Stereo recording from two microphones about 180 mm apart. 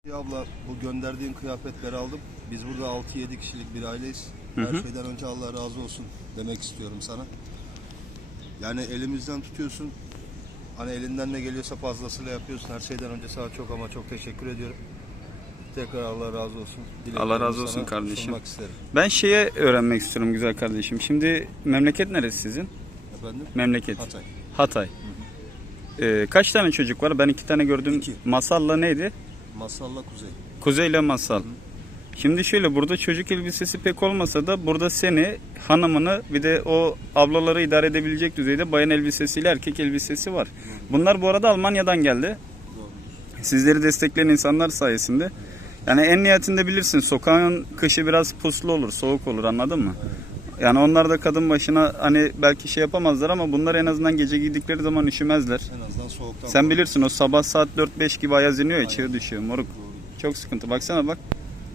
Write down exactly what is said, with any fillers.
Abla, bu gönderdiğin kıyafetleri aldım. Biz burada altı yedi kişilik bir aileyiz. Her hı hı. şeyden önce Allah razı olsun demek istiyorum sana. Yani elimizden tutuyorsun. Hani elinden ne geliyorsa fazlasıyla yapıyorsun. Her şeyden önce sana çok ama çok teşekkür ediyorum. Tekrar Allah razı olsun. Allah razı olsun kardeşim. Ben şeye öğrenmek istiyorum güzel kardeşim. Şimdi memleket neresi sizin? Efendim? Memleket. Hatay. Hatay. Hı hı. Ee, kaç tane çocuk var? Ben iki tane gördüm. İki. Masal'la neydi? Masal'la Kuzey. Kuzey'le Masal. Hı hı. Şimdi şöyle, burada çocuk elbisesi pek olmasa da burada seni, hanımını, bir de o ablaları idare edebilecek düzeyde bayan elbisesiyle erkek elbisesi var. Hı. Bunlar bu arada Almanya'dan geldi. Doğru. Sizleri destekleyen insanlar sayesinde. Yani en nihayetinde bilirsin, sokağın kışı biraz puslu olur, soğuk olur, anladın mı? Evet. Yani onlar da kadın başına hani belki şey yapamazlar ama bunlar en azından gece giydikleri zaman üşümezler. En azından soğuktan. Sen bilirsin, o sabah saat dört beş gibi ayaz iniyor ya, çığ düşüyor moruk. Doğru. Çok sıkıntı. Baksana bak.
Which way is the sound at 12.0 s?
5° left (ahead or behind).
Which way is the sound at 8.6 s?
10° right (ahead or behind).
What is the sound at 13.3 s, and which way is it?
Speech, 15° right (ahead or behind).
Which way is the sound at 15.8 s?
15° right (ahead or behind).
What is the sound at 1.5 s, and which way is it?
A man's voice, 10° right (ahead or behind).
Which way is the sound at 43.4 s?
15° right (ahead or behind).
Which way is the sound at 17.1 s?
Centre (ahead or behind).